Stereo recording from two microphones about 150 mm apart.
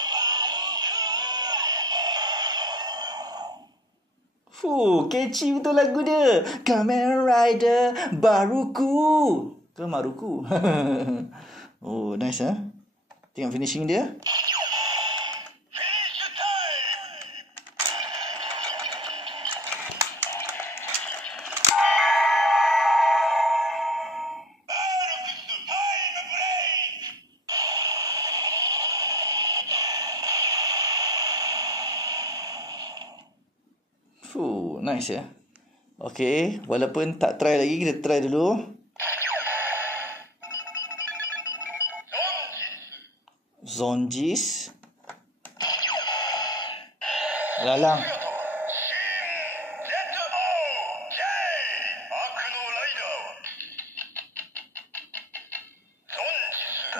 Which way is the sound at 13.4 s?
Centre (ahead or behind).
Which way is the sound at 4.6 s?
Centre (ahead or behind).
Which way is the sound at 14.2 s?
25° right (ahead or behind).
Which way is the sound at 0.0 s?
25° right (ahead or behind).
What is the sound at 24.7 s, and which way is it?
Synthetic singing, 25° right (ahead or behind).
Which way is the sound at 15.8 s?
35° right (ahead or behind).